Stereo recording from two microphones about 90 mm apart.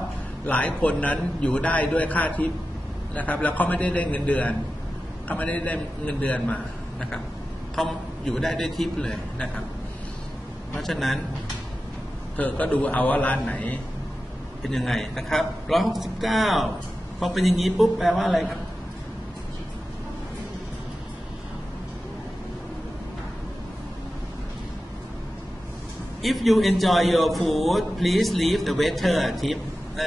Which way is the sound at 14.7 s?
5° left (ahead or behind).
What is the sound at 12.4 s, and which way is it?
A man's voice, 15° left (ahead or behind).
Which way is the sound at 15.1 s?
5° left (ahead or behind).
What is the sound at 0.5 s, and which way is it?
A man's voice, 15° left (ahead or behind).